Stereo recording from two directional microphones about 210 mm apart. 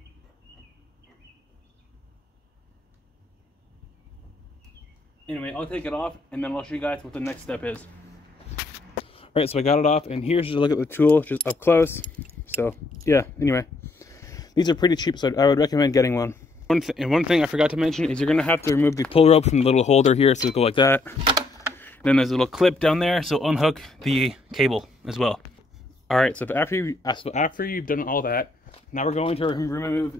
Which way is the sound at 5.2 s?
5° left (ahead or behind).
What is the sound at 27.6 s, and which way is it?
Speech, 45° left (ahead or behind).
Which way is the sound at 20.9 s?
10° left (ahead or behind).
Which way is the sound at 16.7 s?
Centre (ahead or behind).